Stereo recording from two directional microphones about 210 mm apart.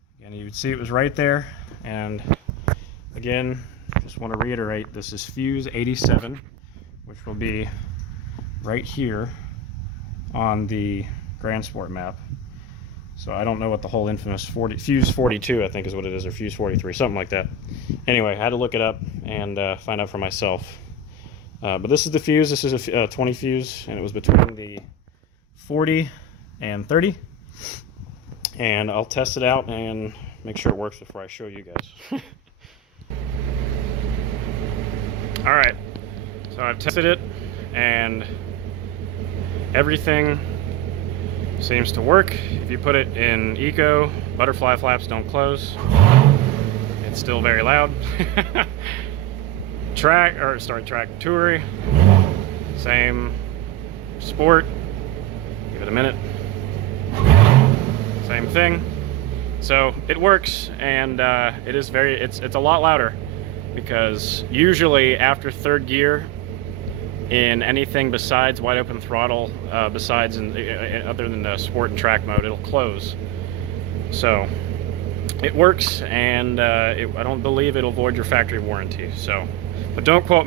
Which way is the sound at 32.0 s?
Centre (ahead or behind).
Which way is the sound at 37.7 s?
45° right (ahead or behind).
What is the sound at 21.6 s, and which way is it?
Speech, 15° left (ahead or behind).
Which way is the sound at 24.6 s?
15° left (ahead or behind).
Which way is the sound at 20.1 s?
15° left (ahead or behind).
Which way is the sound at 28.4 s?
10° left (ahead or behind).